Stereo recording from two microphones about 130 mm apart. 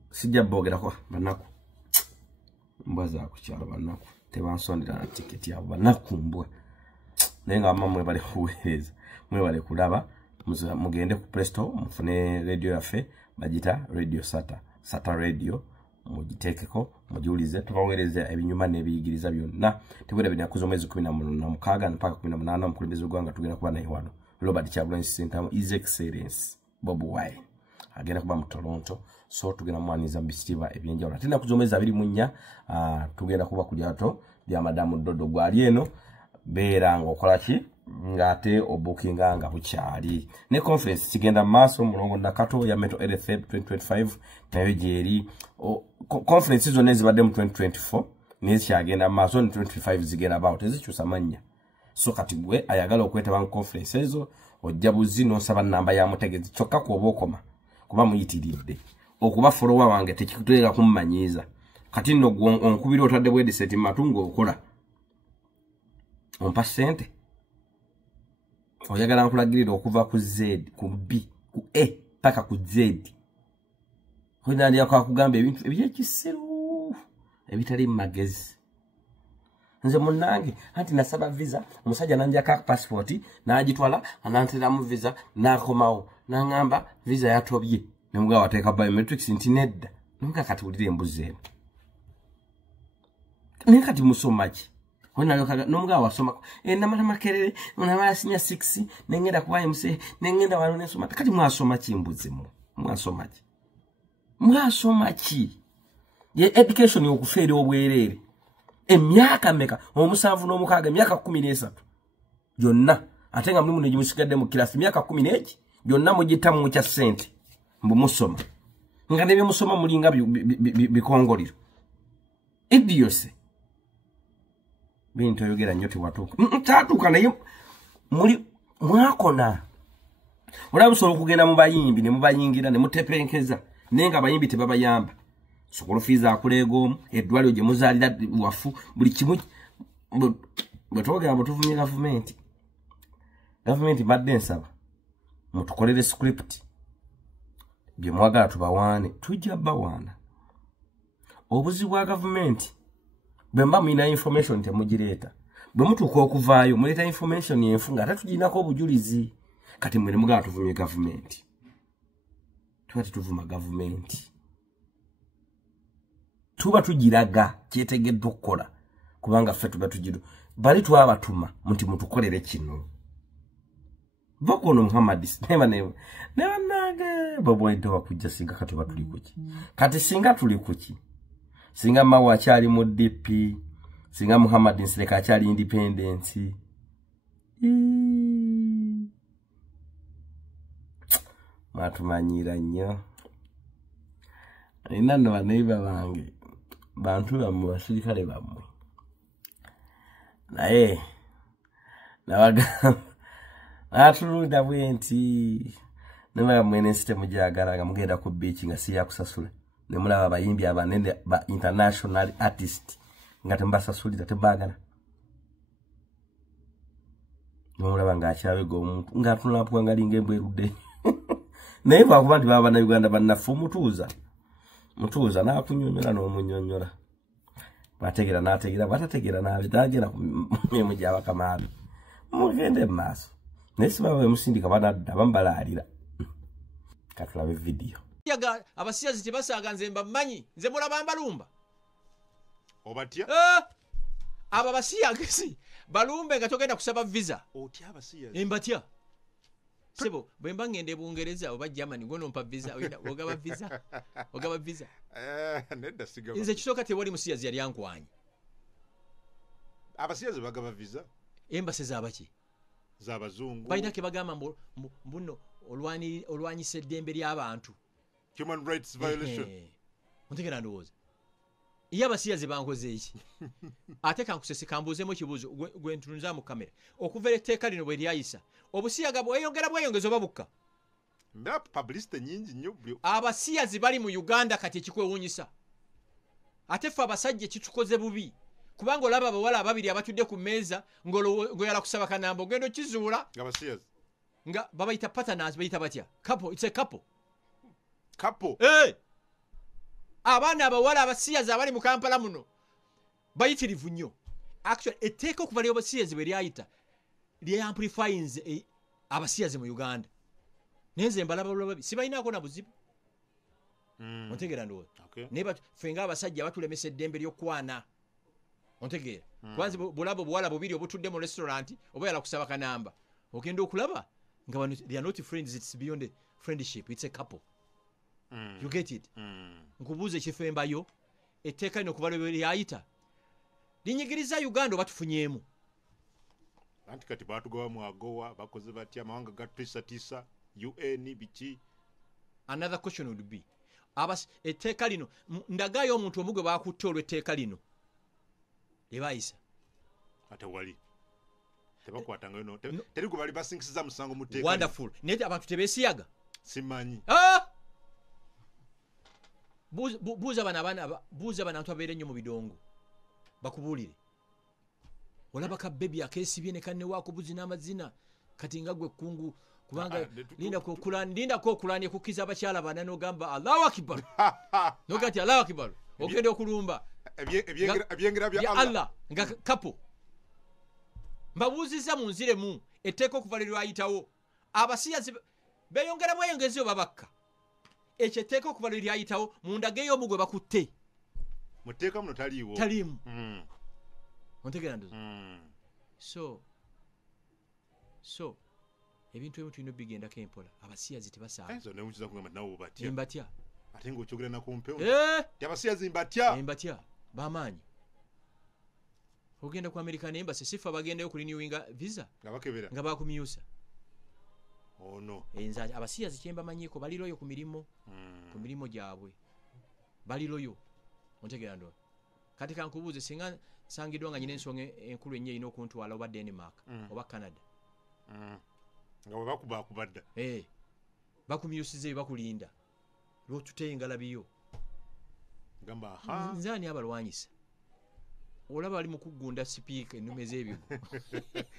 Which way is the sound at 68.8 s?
10° left (ahead or behind).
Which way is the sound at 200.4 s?
20° left (ahead or behind).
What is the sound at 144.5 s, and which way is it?
A man's voice, 10° left (ahead or behind).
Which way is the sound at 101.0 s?
5° left (ahead or behind).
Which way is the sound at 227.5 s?
15° left (ahead or behind).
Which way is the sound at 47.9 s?
Centre (ahead or behind).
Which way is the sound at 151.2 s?
Centre (ahead or behind).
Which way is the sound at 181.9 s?
25° left (ahead or behind).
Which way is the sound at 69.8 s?
10° left (ahead or behind).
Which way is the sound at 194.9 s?
5° left (ahead or behind).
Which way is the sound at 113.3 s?
15° left (ahead or behind).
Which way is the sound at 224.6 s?
10° left (ahead or behind).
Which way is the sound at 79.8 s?
10° left (ahead or behind).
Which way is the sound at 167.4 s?
30° left (ahead or behind).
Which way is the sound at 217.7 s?
20° left (ahead or behind).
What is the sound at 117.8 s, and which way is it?
A man's voice, 5° left (ahead or behind).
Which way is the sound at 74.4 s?
10° left (ahead or behind).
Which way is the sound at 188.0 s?
25° left (ahead or behind).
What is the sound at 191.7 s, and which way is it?
Speech, 15° left (ahead or behind).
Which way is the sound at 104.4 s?
Centre (ahead or behind).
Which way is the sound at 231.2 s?
20° left (ahead or behind).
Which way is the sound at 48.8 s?
10° left (ahead or behind).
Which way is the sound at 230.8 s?
5° left (ahead or behind).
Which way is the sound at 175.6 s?
15° left (ahead or behind).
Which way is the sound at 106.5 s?
10° left (ahead or behind).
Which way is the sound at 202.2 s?
15° left (ahead or behind).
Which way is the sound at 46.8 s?
20° left (ahead or behind).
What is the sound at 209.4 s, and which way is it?
Speech, 25° left (ahead or behind).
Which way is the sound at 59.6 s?
5° left (ahead or behind).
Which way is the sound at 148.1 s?
10° left (ahead or behind).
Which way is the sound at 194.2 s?
10° left (ahead or behind).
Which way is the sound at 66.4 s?
Centre (ahead or behind).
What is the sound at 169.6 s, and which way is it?
Speech, 10° left (ahead or behind).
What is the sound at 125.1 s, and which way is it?
A man's voice, 20° left (ahead or behind).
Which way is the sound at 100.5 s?
15° left (ahead or behind).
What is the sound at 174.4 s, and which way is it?
Speech, 5° left (ahead or behind).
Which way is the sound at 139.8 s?
5° right (ahead or behind).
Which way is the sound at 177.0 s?
20° left (ahead or behind).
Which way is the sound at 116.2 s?
15° left (ahead or behind).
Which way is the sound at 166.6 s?
10° left (ahead or behind).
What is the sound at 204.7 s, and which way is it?
Speech, 20° left (ahead or behind).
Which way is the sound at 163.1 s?
Centre (ahead or behind).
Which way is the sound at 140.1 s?
Centre (ahead or behind).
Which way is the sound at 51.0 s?
15° left (ahead or behind).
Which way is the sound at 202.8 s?
15° left (ahead or behind).